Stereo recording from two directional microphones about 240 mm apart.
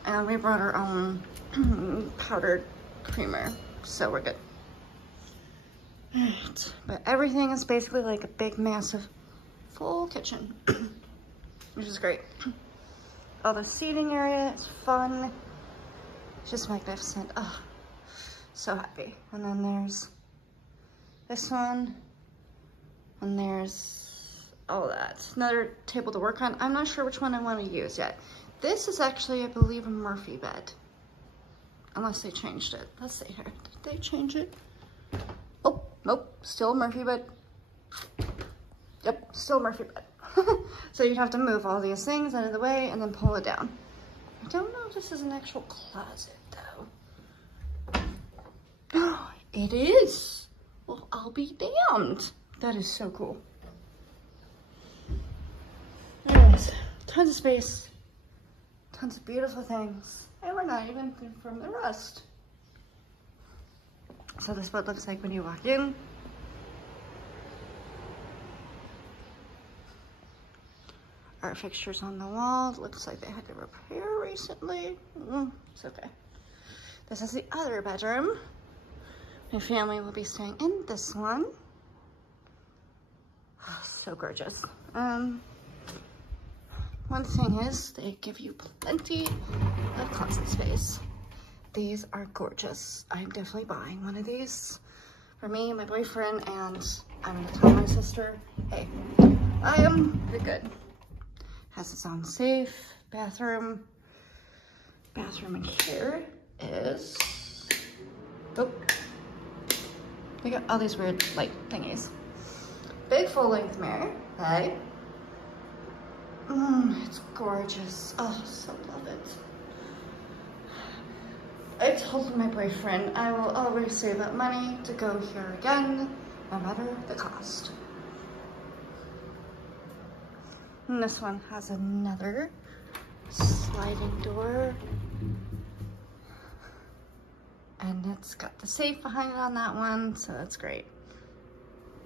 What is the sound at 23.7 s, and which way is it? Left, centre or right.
A woman's voice, centre.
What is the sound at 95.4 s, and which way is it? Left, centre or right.
A woman's voice, centre.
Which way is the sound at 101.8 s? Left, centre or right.
Centre.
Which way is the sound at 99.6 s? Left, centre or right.
Centre.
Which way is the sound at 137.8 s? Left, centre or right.
Centre.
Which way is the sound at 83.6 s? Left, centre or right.
Centre.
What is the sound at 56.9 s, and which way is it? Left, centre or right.
A woman's voice, right.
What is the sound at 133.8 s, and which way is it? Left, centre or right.
A woman's voice, centre.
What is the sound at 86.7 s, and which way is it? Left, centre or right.
Speech, centre.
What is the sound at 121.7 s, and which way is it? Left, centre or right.
A woman's voice, centre.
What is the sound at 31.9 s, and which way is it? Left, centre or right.
Speech, centre.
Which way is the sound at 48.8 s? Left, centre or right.
Centre.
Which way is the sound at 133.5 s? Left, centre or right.
Centre.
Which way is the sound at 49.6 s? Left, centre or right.
Right.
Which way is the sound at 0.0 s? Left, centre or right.
Centre.